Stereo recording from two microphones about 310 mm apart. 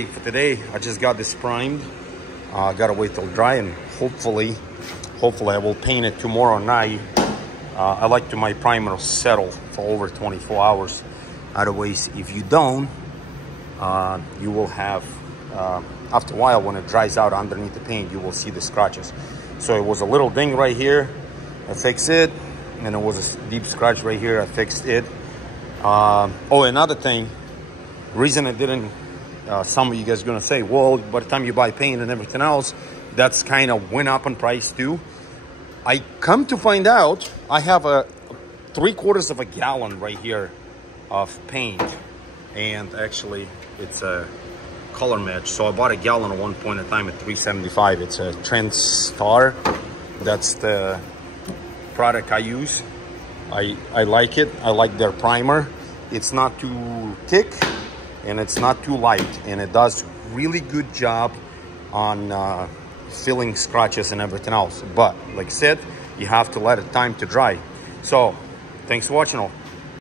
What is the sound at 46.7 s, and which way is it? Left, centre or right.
Speech, centre.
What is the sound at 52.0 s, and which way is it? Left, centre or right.
A man's voice, centre.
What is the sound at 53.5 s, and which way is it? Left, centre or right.
Speech, centre.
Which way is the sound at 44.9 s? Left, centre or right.
Centre.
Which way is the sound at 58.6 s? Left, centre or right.
Centre.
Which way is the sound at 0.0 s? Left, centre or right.
Centre.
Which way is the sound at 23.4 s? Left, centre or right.
Centre.